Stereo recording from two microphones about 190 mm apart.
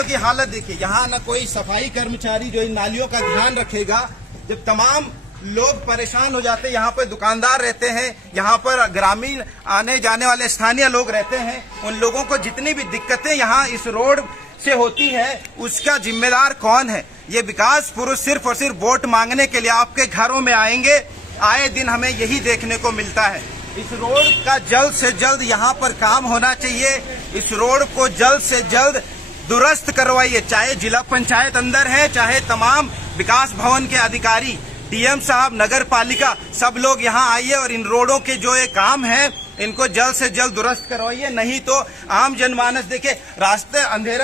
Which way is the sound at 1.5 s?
35° right (ahead or behind).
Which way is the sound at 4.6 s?
45° right (ahead or behind).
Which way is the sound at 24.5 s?
5° left (ahead or behind).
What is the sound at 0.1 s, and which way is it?
A man's voice, centre (ahead or behind).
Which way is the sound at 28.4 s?
15° left (ahead or behind).